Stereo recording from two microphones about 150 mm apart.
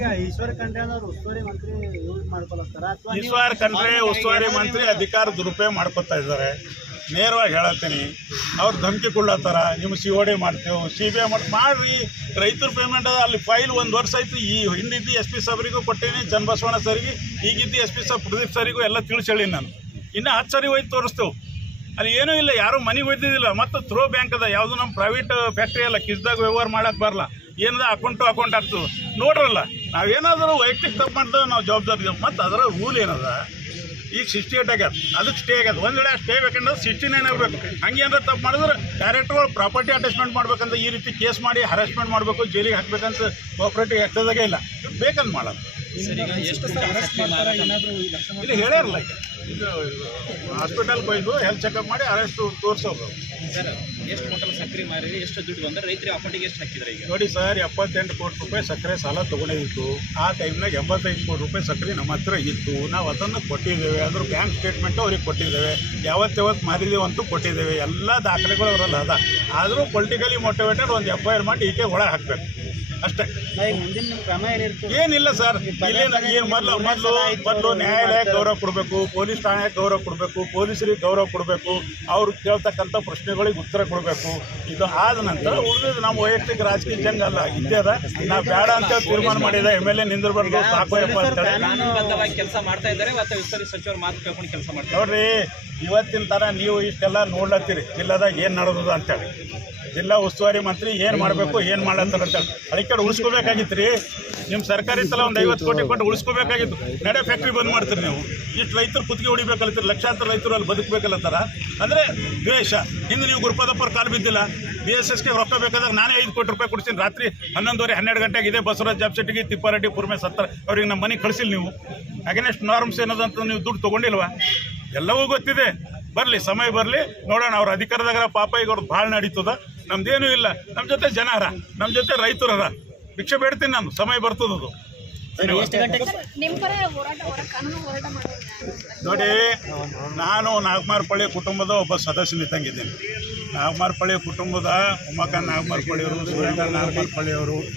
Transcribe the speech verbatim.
ಈಶ್ವರ ಖಂಡ್ರೆ ಉಸ್ತುವಾರಿ ಮಂತ್ರಿ ಯೂಸ್ ಮಾಡ್ಕೊಳ್ತಾರ ಅಥವಾ ಈಶ್ವರ ಖಂಡ್ರೆ ಉಸ್ತುವಾರಿ ಮಂತ್ರಿ ಅಧಿಕಾರ ದುರುಪಯೋಗ ಮಾಡ್ಕೊತಾ ಇದ್ದಾರೆ. ನೇರವಾಗಿ ಹೇಳತ್ತೀನಿ, ಅವ್ರು ಧಮಕಿ ಕೊಡ್ಲತ್ತಾರ, ನಿಮ್ಮ ಸಿ ಓ ಡಿ ಮಾಡ್ತೇವೆ, ಸಿ ಬಿ ಐ ಮಾಡಿ ಮಾಡ್ರಿ. ರೈತರ ಪೇಮೆಂಟ್ ಅದ, ಅಲ್ಲಿ ಫೈಲ್ ಒಂದು ವರ್ಷ ಆಯ್ತು. ಈ ಹಿಂದಿದ್ದು ಎಸ್ ಪಿ ಸಾಬ್ರಿಗೂ ಕೊಟ್ಟೇನಿ, ಚನ್ನಬಸವಣ್ಣ ಸರಿಗೆ, ಈಗಿದ್ದು ಎಸ್ ಪಿ ಸಾಬ್ ಪ್ರದೀಪ್ ಸರಿಗೂ ಎಲ್ಲ ತಿಳಿಸೇಳಿ. ನಾನು ಇನ್ನೂ ಹತ್ತು ಸರಿ ಹೋಯ್ತು ತೋರಿಸ್ತೇವೆ. ಅಲ್ಲಿ ಏನೂ ಇಲ್ಲ, ಯಾರೂ ಮನೆಗೆ ಒಯ್ದಿದ್ದಿಲ್ಲ. ಮತ್ತು ಥ್ರೋ ಬ್ಯಾಂಕ್ ಅದ, ಯಾವುದು ನಮ್ಮ ಪ್ರೈವೇಟ್ ಫ್ಯಾಕ್ಟ್ರಿ ಅಲ್ಲ, ಕಿಸ್ದಾಗ ವ್ಯವಹಾರ ಮಾಡೋಕ್ಕೆ ಬರಲ್ಲ. ಏನದ ಅಕೌಂಟ್ ಟು ಅಕೌಂಟ್ ಆಗ್ತದೆ ನೋಡ್ರಲ್ಲ. ನಾವೇನಾದರೂ ವೈಯಕ್ತಿಕ ತಪ್ಪು ಮಾಡ್ತೇವೆ, ನಾವು ಜವಾಬ್ದಾರಿ. ಮತ್ತು ಅದರ ರೂಲ್ ಏನದ, ಈಗ ಸಿಕ್ಸ್ಟಿ ಏಟ್ ಆಗ್ಯದ, ಅದಕ್ಕೆ ಸ್ಟೇ ಆಗ್ಯದ. ಒಂದು ವೇಳೆ ಸ್ಟೇ ಬೇಕಂದ್ರೆ ಸಿಕ್ಸ್ಟಿ ನೈನ್ ಆಗಬೇಕು. ಹಂಗೆ ಏನಾರ ತಪ್ಪು ಮಾಡಿದ್ರೆ ಡೈರೆಕ್ಟ್ಗಳು ಪ್ರಾಪರ್ಟಿ ಅಟ್ಯಾಚ್ಮೆಂಟ್ ಮಾಡ್ಬೇಕಂತ ಈ ರೀತಿ ಕೇಸ್ ಮಾಡಿ ಹರಾಸ್ಮೆಂಟ್ ಮಾಡಬೇಕು, ಜೈಲಿಗೆ ಹಾಕ್ಬೇಕಂತ ಕೋಆಪರೇಟಿವ್ ಆಗ್ತದಾಗೆ ಇಲ್ಲ. ಬೇಕಂತ ಮಾಡೋದು ಇಲ್ಲಿ ಹೇಳ್ಯಾರಲ್ಲ. ಈಗ ಇದು ಹಾಸ್ಪಿಟಲ್ಗೆ ಹೋಯ್ದು ಹೆಲ್ತ್ ಚೆಕಪ್ ಮಾಡಿ ಅರೆಸ್ಟು ತೋರಿಸೋದು. ಎಷ್ಟು ಟೋಟಲ್ ಸಕ್ಕರೆ ಮಾರಿ ಎಷ್ಟು ದುಡ್ಡು ಬಂದರೆ ರೈತರಿಗೆ ಅಪ್ಪಟ್ಟಿಗೆ ಎಷ್ಟು ಹಾಕಿದ್ರೆ? ಈಗ ನೋಡಿ ಸರ್, ಎಪ್ಪತ್ತೆಂಟು ಕೋಟಿ ರೂಪಾಯಿ ಸಕ್ಕರೆ ಸಾಲ ತೊಗೊಂಡಿತ್ತು. ಆ ಟೈಮ್ನಾಗ ಎಂಬತ್ತೈದು ಕೋಟಿ ರೂಪಾಯಿ ಸಕ್ಕರೆ ನಮ್ಮ ಹತ್ರ ಇತ್ತು. ನಾವು ಅದನ್ನು ಕೊಟ್ಟಿದ್ದೇವೆ. ಅದ್ರ ಬ್ಯಾಂಕ್ ಸ್ಟೇಟ್ಮೆಂಟು ಅವ್ರಿಗೆ ಕೊಟ್ಟಿದ್ದೇವೆ. ಯಾವತ್ತು ಯಾವತ್ತು ಮಾರಿದೇವೆ ಅಂತೂ ಕೊಟ್ಟಿದ್ದೇವೆ. ಎಲ್ಲ ದಾಖಲೆಗಳು ಅವರಲ್ಲಿ ಅದ. ಆದರೂ ಪೊಲಿಟಿಕಲಿ ಮೋಟಿವೇಟೆಡ್ ಒಂದು ಎಫ್ ಐ ಆರ್ ಮಾಡಿ ಈಕೆ ಒಳಗೆ ಹಾಕಬೇಕು ಅಷ್ಟೇ. ಏನಿಲ್ಲ ಸರ್, ಇಲ್ಲಿ ಏನು ಮೊದಲು ಮೊದಲು ಮೊದಲು ನ್ಯಾಯಾಲಯಕ್ಕೆ ಗೌರವ ಕೊಡಬೇಕು, ಪೊಲೀಸ್ ಠಾಣೆಗೆ ಗೌರವ ಕೊಡಬೇಕು, ಪೊಲೀಸರಿಗೆ ಗೌರವ ಕೊಡಬೇಕು, ಅವ್ರು ಕೇಳ್ತಕ್ಕಂಥ ಪ್ರಶ್ನೆಗಳಿಗೆ ಉತ್ತರ ಕೊಡಬೇಕು. ಇದು ಆದ ನಂತರ ಉಳಿದಿದ್ದು ನಮ್ಮ ವೈಯಕ್ತಿಕ ರಾಜಕೀಯ ಜಂಗ ಅಲ್ಲ, ಇದ್ದೇ ಅದ. ನಾವು ಬೇಡ ಅಂತ ತೀರ್ಮಾನ ಮಾಡಿದ ಎಮ್ ಎಲ್ ಎ ನಿಂದಿರಬಾರ್ದು, ಸಾಕೋಯಪ್ಪ ಅಂತೇಳಿ ಕೆಲಸ ಮಾಡ್ತಾ ಇದ್ದಾರೆ. ಸಚಿವರು ಮಾತು ಕೇಳ್ಕೊಂಡು ಕೆಲಸ ಮಾಡ್ತಾರೆ. ನೋಡ್ರಿ, ಇವತ್ತಿನ ಥರ ನೀವು ಇಷ್ಟೆಲ್ಲ ನೋಡ್ಲತ್ತೀರಿ ಜಿಲ್ಲಾದಾಗ ಏನು ನಡೆದದ ಅಂತೇಳಿ. ಜಿಲ್ಲಾ ಉಸ್ತುವಾರಿ ಮಂತ್ರಿ ಏನು ಮಾಡಬೇಕು, ಏನು ಮಾಡಂತಾರೆ ಅಂತೇಳಿ ಅದಕ್ಕೆ ಕಡೆ ಉಳಿಸ್ಕೋಬೇಕಾಗಿತ್ತು ರೀ. ನಿಮ್ಮ ಸರ್ಕಾರಿ ತಲ ಒಂದು ಐವತ್ತು ಕೋಟಿ ಕೊಟ್ಟು ಉಳಿಸ್ಕೋಬೇಕಾಗಿತ್ತು. ನಡೆ ಫ್ಯಾಕ್ಟ್ರಿ ಬಂದ್ ಮಾಡ್ತೀರಿ ನೀವು. ಇಷ್ಟು ರೈತರು ಕುತ್ತಿಗೆ ಹೊಡಿಬೇಕಲ್ಲತ್ತೀರಿ, ಲಕ್ಷಾಂತರ ರೈತರು ಅಲ್ಲಿ ಬದುಕಬೇಕಲ್ಲತ್ತಾರ. ಅಂದರೆ ದ್ವೇಷ. ಹಿಂದೆ ನೀವು ಗುರುಪಾದಪ್ಪರ ಕಾಲು ಬಿದ್ದಿಲ್ಲ. ಬಿ ಎಸ್ ಎಸ್ಗೆ ರೊಕ್ಕ ಬೇಕಾದಾಗ ನಾನೇ ಐದು ಕೋಟಿ ರೂಪಾಯಿ ಕೊಡ್ತೀನಿ. ರಾತ್ರಿ ಹನ್ನೊಂದುವರೆ ಹನ್ನೆರಡು ಗಂಟೆಗೆ ಇದೆ ಬಸವರಾಜ್ ಜಾಬ್ಸೆಟ್ಟಿಗೆ ತಿಪ್ಪಾರೆಡ್ಡಿ ಪುರ್ಮೆ ಸತ್ತರ ಅವ್ರಿಗೆ ನಮ್ಮ ಮನೆಗೆ ಕಳಿಸಿಲ್ಲ. ನೀವು ಅಗೇನೆಸ್ಟ್ ನಾರ್ಮ್ಸ್ ಏನದಂತ ನೀವು ದುಡ್ಡು ತೊಗೊಂಡಿಲ್ವಾ? ಎಲ್ಲವೂ ಗೊತ್ತಿದೆ. ಬರಲಿ, ಸಮಯ ಬರಲಿ, ನೋಡೋಣ. ಅವ್ರ ಅಧಿಕಾರದಾಗ ಪಾಪ ಈಗ ಅವ್ರದ್ದು ಭಾಳ ನಡೀತದ. ನಮ್ದೇನೂ ಇಲ್ಲ. ನಮ್ಮ ಜೊತೆ ಜನ ಅರ, ನಮ್ಮ ಜೊತೆ ರೈತರರ. ಭಿಕ್ಷೆ ಬೇಡ್ತೀನಿ ನಾನು, ಸಮಯ ಬರ್ತದದು. ನೋಡಿ, ನಾನು ನಾಗಮಾರಪಳ್ಳಿ ಕುಟುಂಬದ ಒಬ್ಬ ಸದಸ್ಯನಿದ್ದಂಗಿದ್ದೀನಿ. ನಾಗಮಾರಪಳ್ಳಿ ಕುಟುಂಬದ ಉಮಾಕಾಂತ್ ನಾಗಮಾರಪಳ್ಳಿಯವರು, ಸುರೇಂದ್ರ ನಾಗಮಾರಪಳ್ಳಿಯವರು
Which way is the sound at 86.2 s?
30° right (ahead or behind).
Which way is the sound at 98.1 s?
30° right (ahead or behind).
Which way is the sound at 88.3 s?
30° right (ahead or behind).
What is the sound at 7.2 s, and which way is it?
A man's voice, 30° right (ahead or behind).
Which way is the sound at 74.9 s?
30° right (ahead or behind).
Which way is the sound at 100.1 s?
30° right (ahead or behind).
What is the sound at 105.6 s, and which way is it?
A man's voice, centre (ahead or behind).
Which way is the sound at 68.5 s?
20° right (ahead or behind).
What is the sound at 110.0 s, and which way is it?
A man's voice, 30° right (ahead or behind).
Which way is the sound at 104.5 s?
Centre (ahead or behind).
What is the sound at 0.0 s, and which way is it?
Speech, 80° right.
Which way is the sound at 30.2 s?
30° right (ahead or behind).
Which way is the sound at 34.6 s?
30° right (ahead or behind).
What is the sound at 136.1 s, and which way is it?
Speech, 40° right (ahead or behind).